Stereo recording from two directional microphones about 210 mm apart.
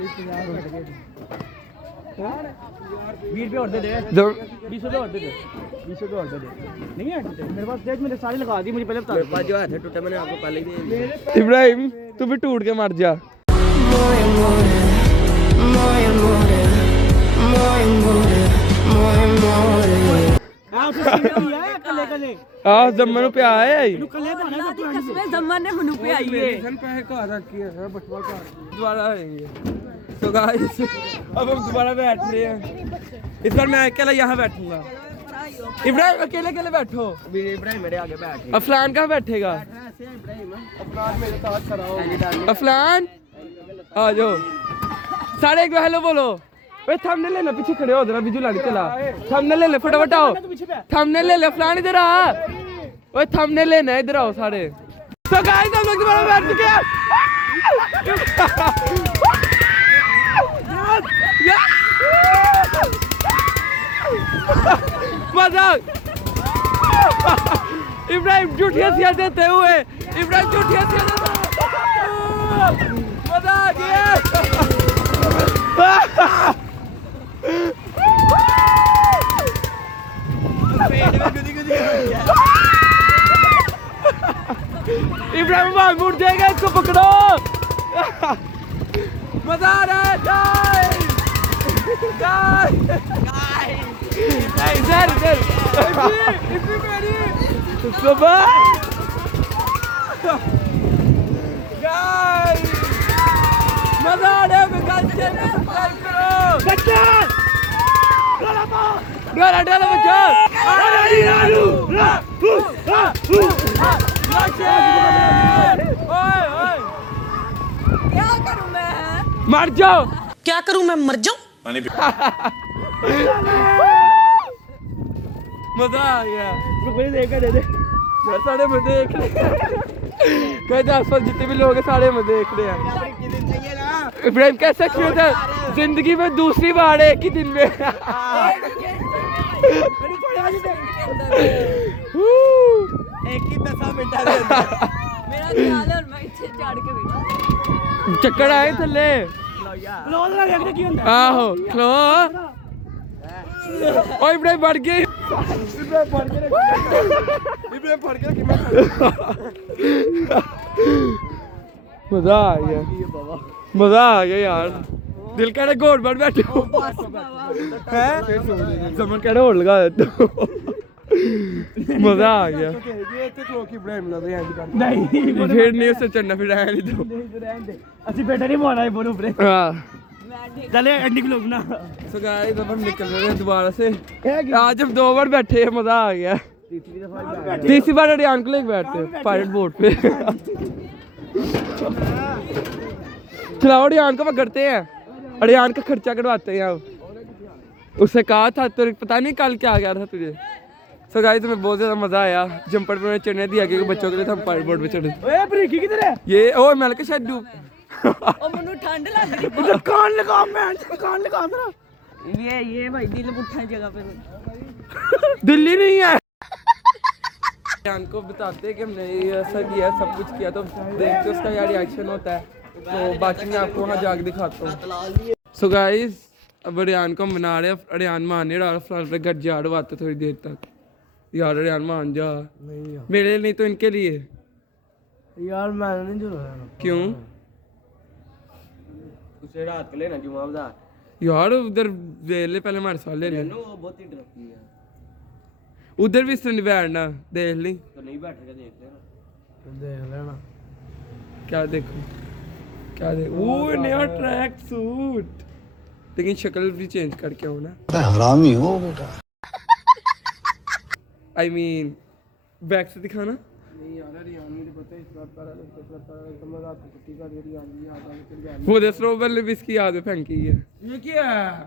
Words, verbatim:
बीस रुपये और दे दे, बीस रुपये और दे दे, बीस रुपये और दे दे। नहीं है मेरे पास, देख मैंने सारी लगा दी, मुझे पहले बता। मेरे पास जो हाथ टूटा मैंने आपको पहले ही दे दिया। इब्राहिम तू भी टूट के मर जा। ਆਹ ਜੰਮਣ ਨੂੰ ਪਿਆ ਹੈ ਇਹਨੂੰ ਕੱਲੇ ਬਣਾ ਤੂੰ ਕਿਸਵੇਂ ਜੰਮਣ ਨੇ ਮੈਨੂੰ ਪਿਆਈ ਹੈ सन पैसे घर रखी है बटवा घर दोबारा आएंगे। तो गाइस अब हम दोबारा बैठ रहे हैं, इस बार मैं अकेला यहाँ बैठूंगा। इब्राहिम अकेले अकेले बैठो, इब्राहिम मेरे आगे बैठ। अफलान कहाँ बैठेगा? अफलान मेरे साथ खड़ा हो। अफलान आ जाओ, सारे एक हेलो बोलो। वे थंबनेल ले ले, पीछे खड़े हो जरा, बिजू लाड़ी चला। थंबनेल ले ले फटाफट आओ, थंबनेल ले ले। अफलान इधर आ, ओए थंबनेल लेना है, इधर आओ सारे। तो गाइस हम लोग दोबारा बैठ चुके हैं। मजाक। इब्राहिम झूठी हंसियां देते हुए, इब्राहिम झूठी हंसियां देते मजाक ये। इब्राहिम भाग मुड़ जाएगा, इसको पकड़ो। मजा आ रहा है। इधर इधर मजा आ रहा है। सब्सक्राइब करो बच्चा, डोला डोला बच्चा। क्या करूं मैं? मर जाओ। क्या करूं मैं? मर जाऊं। मजा आ गया। देखा दे दे सारे में देख ले, कहते आस पास जितने भी लोग हैं सारे में देख रहे हैं। इब्राहिम कैसा क्यों था जिंदगी में दूसरी बार एक ही दिन में। एक ही दस मिनट मेरा ख्याल है मैं इच्छे चढ़ के बैठा चक्कर आए थल्ले क्लोज लगा के की होंदा आहो क्लो ओए इब्राहिम बढ़ गई इब्राहिम बढ़ के इब्राहिम बढ़ के कि मैं मजा आ गया मजा आ गया यार दिल कह रहा घोड़ पर बैठे हो हैं जमन कह रहा होड़ लगा देते हो मजा आ गया नहीं फिर नहीं उससे चढ़ना फिर रहने दो अच्छी बेटा नहीं माना है बोलो ब्रेक हां चले एंडिंग लोग ना सो गाइस अब हम निकल रहे हैं दोबारा से आज हम दो बार बैठे हैं मजा आ गया तीसरी बार अरियान को लेके बैठते हैं पायलट बोट पे चलाओ अरियान को पकड़ते हैं अरियान का खर्चा कटवाते हैं अब उससे कहा था तो पता नहीं कल क्या आ गया था तुझे सो गाइस तुम्हें बहुत ज्यादा मजा आया जंपर पे चढ़ने दिया क्योंकि बच्चों के लिए हम पायलट बोट पे चढ़े ओए ब्रेकी किधर है ये ओ मैं के शायद डूब ओ मनु ठंड लग रही है कान लगा मैं कान लगा मेरा ये ये भाई दिल उठा जगह पे दिल्ली नहीं है अरियान को बताते हैं कि हमने ऐसा किया सब कुछ किया तो देखते उसका क्या रिएक्शन होता है तो बाकी मैं आपको वहाँ जाके दिखाता हूँ सो गाइस अब अरियान को हम बना रहे हैं अरियान मान नहीं रहा फिलहाल पे गट झाड़ बाते थोड़ी देर तक यार अरियान मान जा नहीं मेरे लिए नहीं तो इनके लिए यार मैं नहीं जो क्यों उसे रात के लेना जुम्मा बता यार उधर ले ले पहले हमारे साथ ले ले वो बहुत ही डरती है उधर भी इसने बैठना देख ली तो नहीं बैठेगा देख लेना देख लेना क्या देखो क्या देख वो नया ट्रैक सूट लेकिन शक्ल भी चेंज करके हो ना हरामी हो बेटा आई मीन बैक से दिखाना नहीं यार अरियान मुझे पता है इस बात पर अलग से पता है समझ आता है कि का अरियान भी आता है वो दस रोबल ने भी इसकी याद में फेंकी है ये क्या है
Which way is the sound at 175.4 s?
5° left (ahead or behind).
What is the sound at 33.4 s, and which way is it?
Speech, 45° left (ahead or behind).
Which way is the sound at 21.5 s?
15° left (ahead or behind).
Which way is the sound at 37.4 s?
35° left (ahead or behind).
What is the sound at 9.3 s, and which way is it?
Speech, 50° left (ahead or behind).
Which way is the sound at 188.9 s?
Centre (ahead or behind).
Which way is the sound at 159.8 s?
30° left (ahead or behind).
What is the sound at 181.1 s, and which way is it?
A man's voice, 70° left (ahead or behind).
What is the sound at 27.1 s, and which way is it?
Speech, 20° left (ahead or behind).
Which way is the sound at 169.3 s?
5° left (ahead or behind).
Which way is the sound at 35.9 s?
30° left (ahead or behind).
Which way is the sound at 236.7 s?
40° left (ahead or behind).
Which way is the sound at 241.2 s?
35° left (ahead or behind).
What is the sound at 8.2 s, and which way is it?
Speech, 30° right (ahead or behind).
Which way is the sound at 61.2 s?
Centre (ahead or behind).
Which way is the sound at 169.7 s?
10° right (ahead or behind).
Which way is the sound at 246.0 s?
40° left (ahead or behind).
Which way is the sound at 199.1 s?
25° left (ahead or behind).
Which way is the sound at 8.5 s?
40° right (ahead or behind).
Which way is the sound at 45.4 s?
Centre (ahead or behind).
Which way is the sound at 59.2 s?
20° left (ahead or behind).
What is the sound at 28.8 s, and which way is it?
A man's voice, 30° left (ahead or behind).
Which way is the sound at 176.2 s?
45° left (ahead or behind).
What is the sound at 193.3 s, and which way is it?
Speech, 20° right (ahead or behind).